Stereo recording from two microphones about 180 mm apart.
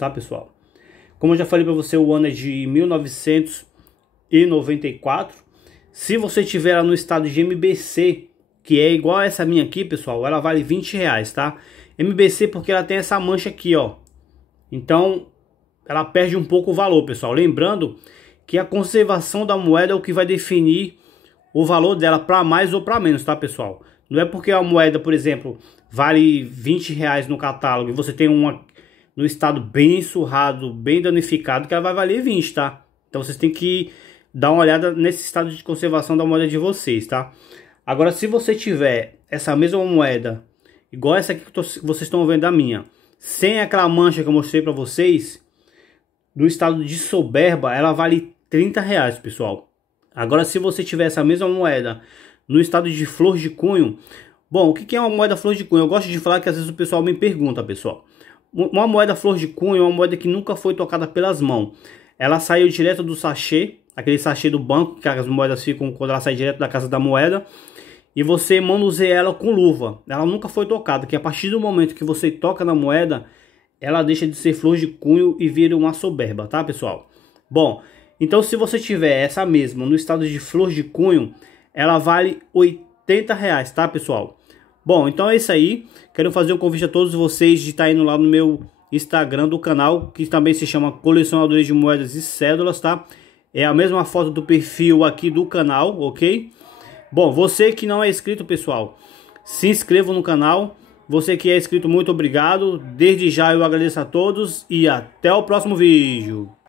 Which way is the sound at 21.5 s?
15° left (ahead or behind).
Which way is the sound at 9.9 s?
5° right (ahead or behind).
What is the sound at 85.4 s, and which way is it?
Speech, 20° left (ahead or behind).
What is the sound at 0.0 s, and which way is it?
Speech, 10° right (ahead or behind).